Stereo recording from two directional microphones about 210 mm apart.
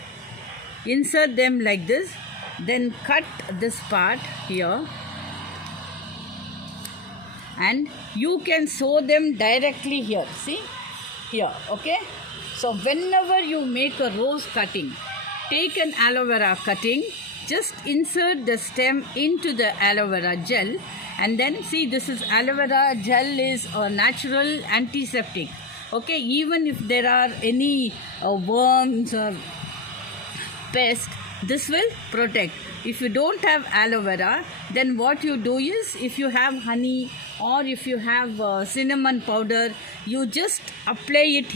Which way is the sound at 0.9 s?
50° left (ahead or behind).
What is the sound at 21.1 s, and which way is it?
Speech, 50° left (ahead or behind).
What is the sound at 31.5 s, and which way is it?
Speech, 45° left (ahead or behind).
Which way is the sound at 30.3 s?
45° left (ahead or behind).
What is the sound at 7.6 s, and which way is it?
A woman's voice, 50° left (ahead or behind).